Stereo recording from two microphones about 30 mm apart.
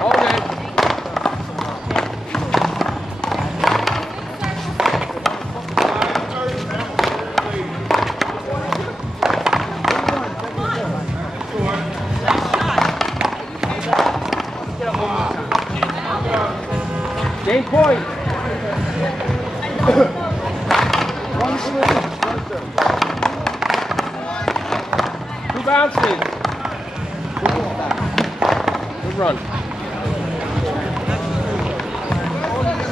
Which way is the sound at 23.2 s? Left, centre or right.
Centre.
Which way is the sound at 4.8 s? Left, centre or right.
Centre.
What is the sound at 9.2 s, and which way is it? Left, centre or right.
Music, centre.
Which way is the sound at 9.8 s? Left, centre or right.
Centre.